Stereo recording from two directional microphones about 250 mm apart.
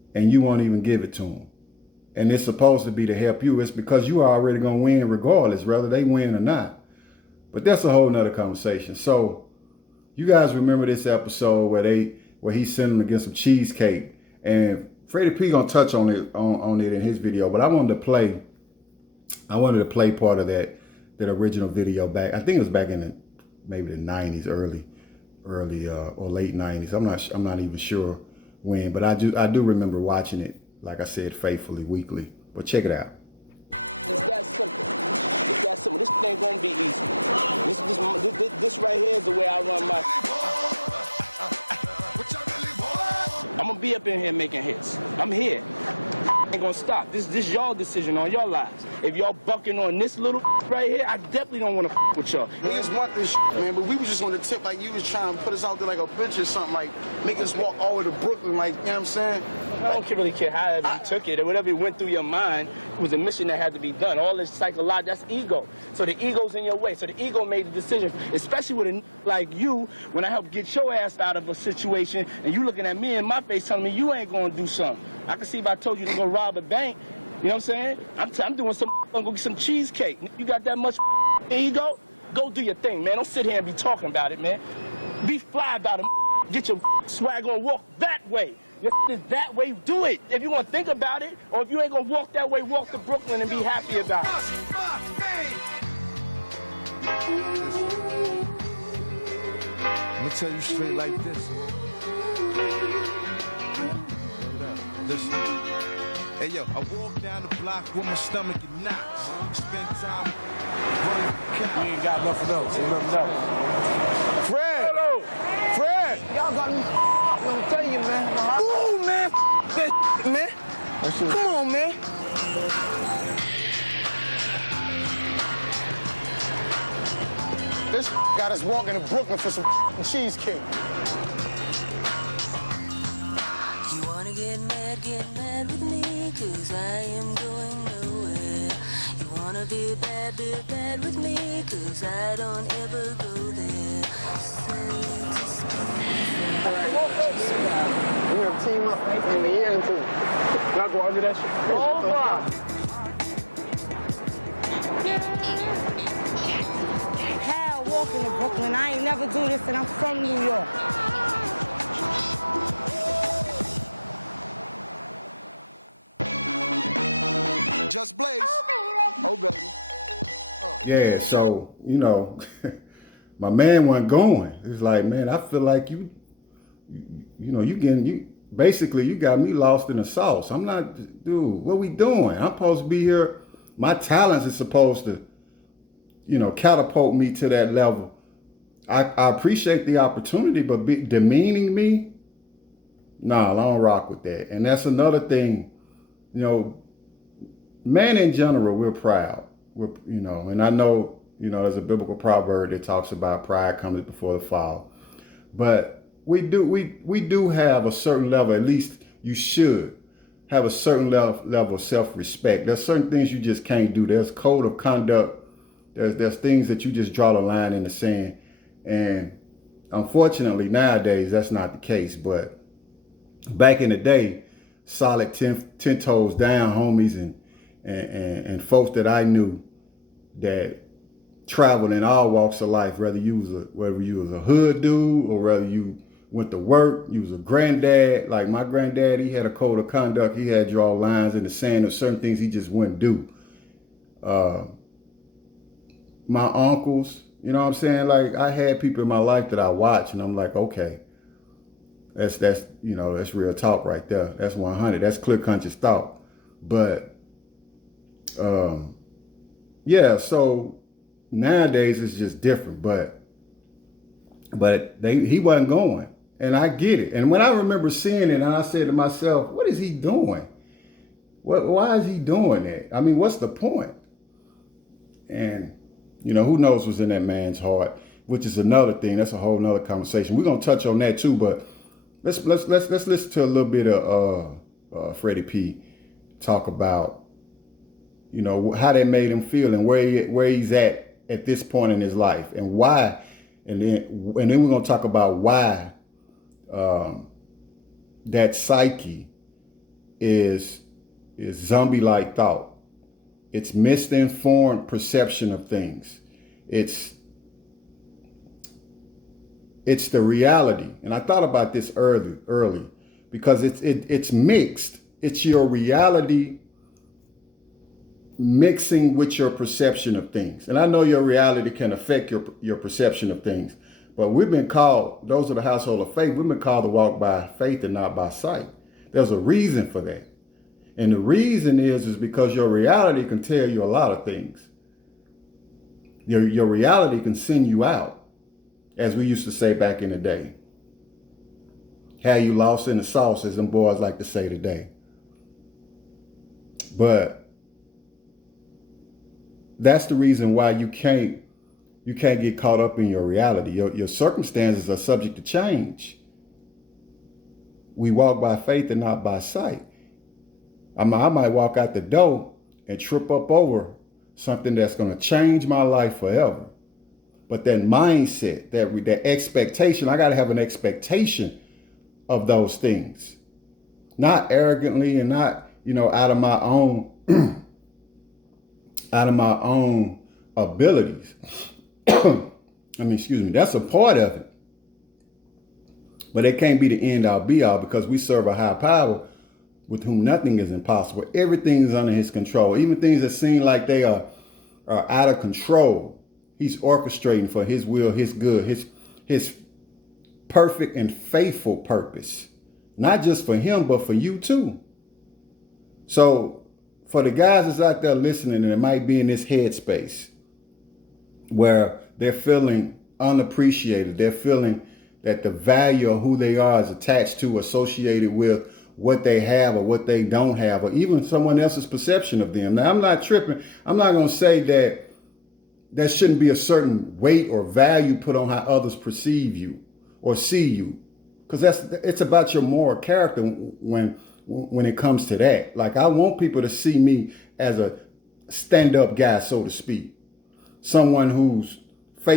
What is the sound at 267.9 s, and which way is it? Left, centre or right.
Speech, right.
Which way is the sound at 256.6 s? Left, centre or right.
Centre.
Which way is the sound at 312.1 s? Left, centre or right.
Centre.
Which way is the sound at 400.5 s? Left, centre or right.
Right.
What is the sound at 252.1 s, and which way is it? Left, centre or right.
Speech, centre.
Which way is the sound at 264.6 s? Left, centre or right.
Centre.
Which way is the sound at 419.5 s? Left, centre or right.
Right.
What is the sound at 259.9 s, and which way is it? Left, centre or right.
Speech, centre.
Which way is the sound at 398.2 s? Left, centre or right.
Right.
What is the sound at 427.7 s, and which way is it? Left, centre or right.
Speech, right.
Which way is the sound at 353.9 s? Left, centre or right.
Right.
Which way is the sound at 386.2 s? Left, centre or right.
Right.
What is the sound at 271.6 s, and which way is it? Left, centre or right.
Speech, right.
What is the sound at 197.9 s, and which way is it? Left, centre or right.
Speech, centre.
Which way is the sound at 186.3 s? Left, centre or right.
Centre.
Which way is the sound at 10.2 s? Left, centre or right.
Centre.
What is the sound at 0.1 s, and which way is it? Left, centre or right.
Speech, centre.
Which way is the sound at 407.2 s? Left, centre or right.
Right.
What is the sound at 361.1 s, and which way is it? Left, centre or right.
A man's voice, right.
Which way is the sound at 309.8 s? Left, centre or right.
Right.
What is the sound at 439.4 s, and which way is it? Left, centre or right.
Speech, centre.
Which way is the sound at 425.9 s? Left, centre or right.
Right.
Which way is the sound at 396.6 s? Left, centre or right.
Right.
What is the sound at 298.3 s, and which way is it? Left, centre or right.
Speech, centre.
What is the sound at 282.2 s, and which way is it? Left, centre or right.
A man's voice, right.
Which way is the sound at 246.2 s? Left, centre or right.
Centre.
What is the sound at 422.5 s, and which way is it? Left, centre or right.
Speech, centre.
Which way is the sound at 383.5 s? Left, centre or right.
Right.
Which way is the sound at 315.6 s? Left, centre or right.
Right.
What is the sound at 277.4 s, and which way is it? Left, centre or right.
Speech, right.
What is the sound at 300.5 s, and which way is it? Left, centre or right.
A man's voice, right.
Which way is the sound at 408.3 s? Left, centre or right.
Centre.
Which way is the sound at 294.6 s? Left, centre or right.
Right.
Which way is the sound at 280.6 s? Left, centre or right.
Right.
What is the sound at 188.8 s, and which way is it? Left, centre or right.
Speech, centre.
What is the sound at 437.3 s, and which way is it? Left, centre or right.
Speech, right.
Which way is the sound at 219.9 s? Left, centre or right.
Centre.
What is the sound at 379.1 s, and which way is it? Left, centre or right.
Speech, right.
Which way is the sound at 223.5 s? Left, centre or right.
Centre.